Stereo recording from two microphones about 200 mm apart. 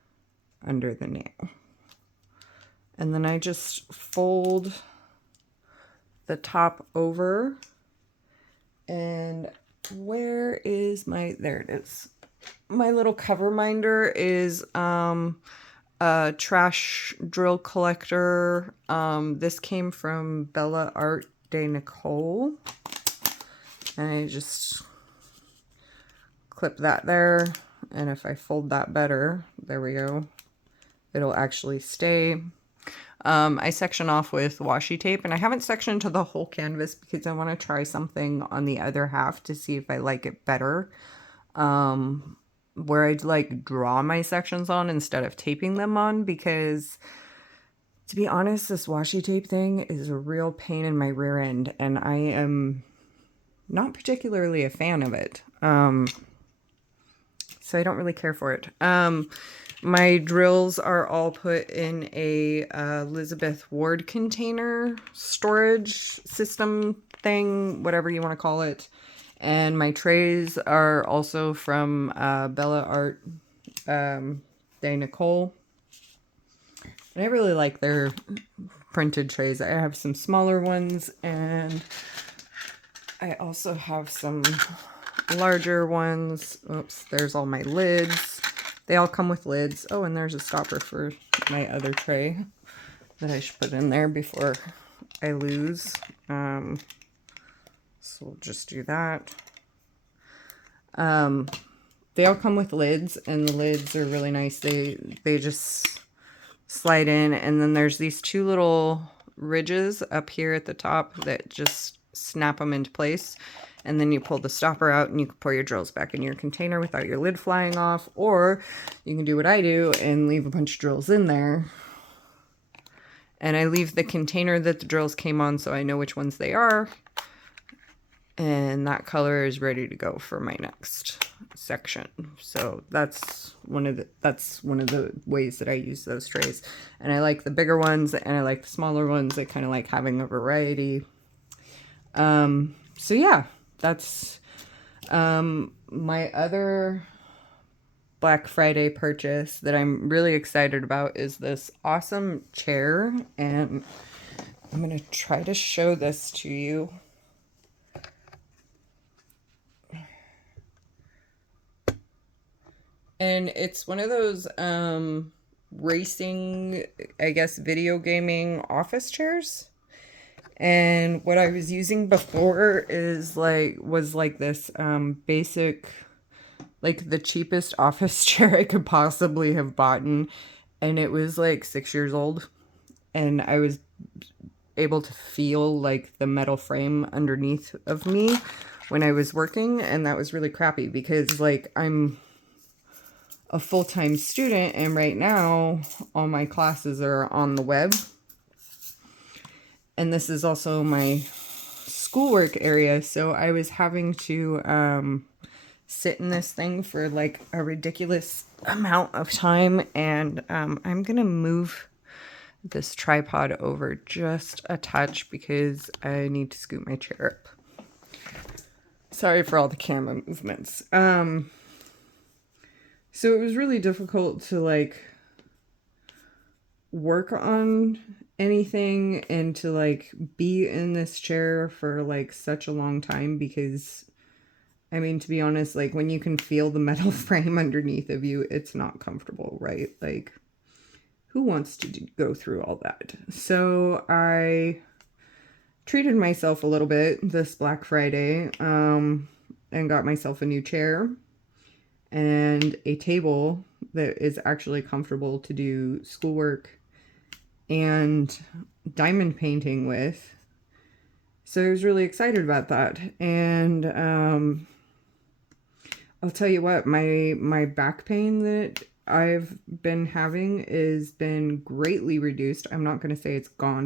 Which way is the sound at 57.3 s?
25° right (ahead or behind).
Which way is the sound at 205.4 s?
30° right (ahead or behind).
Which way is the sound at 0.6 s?
35° right (ahead or behind).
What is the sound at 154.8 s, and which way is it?
Speech, 40° right (ahead or behind).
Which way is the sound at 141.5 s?
35° right (ahead or behind).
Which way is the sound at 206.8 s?
45° right (ahead or behind).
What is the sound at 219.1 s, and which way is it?
Speech, 25° right (ahead or behind).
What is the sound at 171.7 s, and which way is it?
Speech, 60° right (ahead or behind).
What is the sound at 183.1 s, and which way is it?
Speech, 35° right (ahead or behind).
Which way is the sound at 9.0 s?
35° right (ahead or behind).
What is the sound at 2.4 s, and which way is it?
Speech, 30° right (ahead or behind).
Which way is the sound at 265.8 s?
45° right (ahead or behind).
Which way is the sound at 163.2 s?
30° right (ahead or behind).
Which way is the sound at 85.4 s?
Centre (ahead or behind).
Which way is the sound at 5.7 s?
15° right (ahead or behind).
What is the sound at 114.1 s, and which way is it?
Speech, centre (ahead or behind).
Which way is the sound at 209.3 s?
30° right (ahead or behind).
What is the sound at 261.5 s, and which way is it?
Speech, 50° right (ahead or behind).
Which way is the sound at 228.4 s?
45° right (ahead or behind).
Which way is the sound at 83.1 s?
55° right (ahead or behind).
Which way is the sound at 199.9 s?
30° right (ahead or behind).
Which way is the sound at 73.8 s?
15° right (ahead or behind).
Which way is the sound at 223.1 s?
45° right (ahead or behind).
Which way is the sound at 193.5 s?
40° right (ahead or behind).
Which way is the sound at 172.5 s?
20° right (ahead or behind).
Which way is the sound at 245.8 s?
45° right (ahead or behind).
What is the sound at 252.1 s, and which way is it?
Speech, 45° right (ahead or behind).